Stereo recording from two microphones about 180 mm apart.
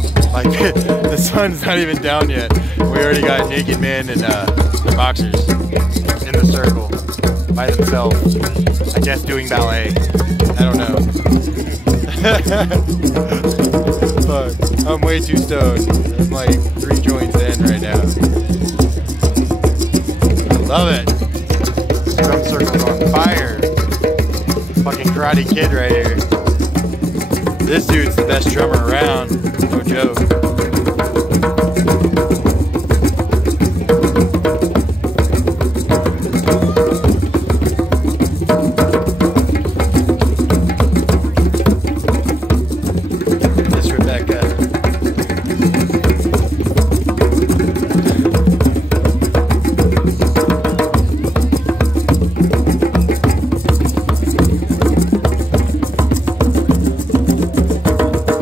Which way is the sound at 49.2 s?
55° left (ahead or behind).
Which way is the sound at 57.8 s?
10° right (ahead or behind).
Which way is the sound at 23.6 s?
55° right (ahead or behind).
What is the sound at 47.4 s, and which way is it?
Music, 55° left (ahead or behind).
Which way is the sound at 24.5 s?
15° left (ahead or behind).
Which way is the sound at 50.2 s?
5° left (ahead or behind).